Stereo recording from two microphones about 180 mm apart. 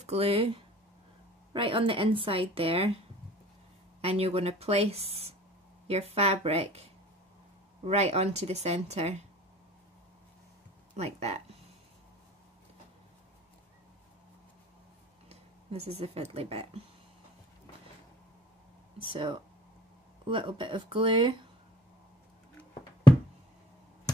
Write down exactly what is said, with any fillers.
glue right on the inside there, and you're going to place your fabric right onto the center like that. This is the fiddly bit. So a little bit of glue,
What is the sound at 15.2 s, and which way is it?
Speech, 35° right (ahead or behind).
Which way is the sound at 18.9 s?
30° right (ahead or behind).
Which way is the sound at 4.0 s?
35° right (ahead or behind).